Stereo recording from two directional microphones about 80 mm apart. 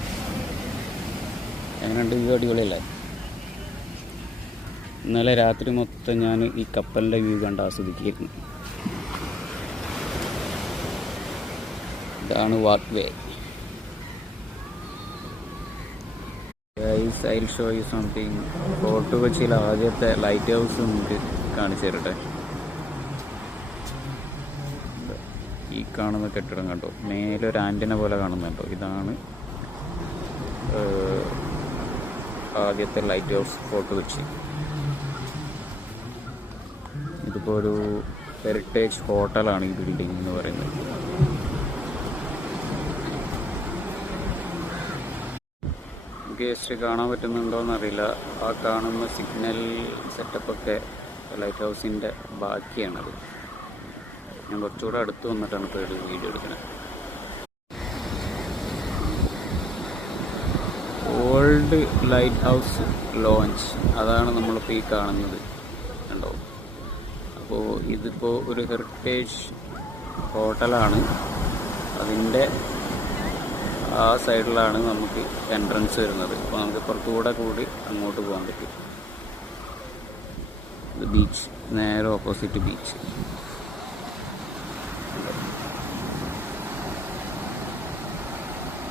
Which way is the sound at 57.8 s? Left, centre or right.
Centre.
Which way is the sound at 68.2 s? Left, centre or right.
Centre.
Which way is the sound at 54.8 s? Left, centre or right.
Centre.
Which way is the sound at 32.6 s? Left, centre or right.
Left.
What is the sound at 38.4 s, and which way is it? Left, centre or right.
Speech, left.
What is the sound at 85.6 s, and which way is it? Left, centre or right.
Vehicle, right.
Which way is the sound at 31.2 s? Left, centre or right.
Right.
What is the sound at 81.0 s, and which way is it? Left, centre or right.
Speech, left.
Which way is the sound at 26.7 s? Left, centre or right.
Left.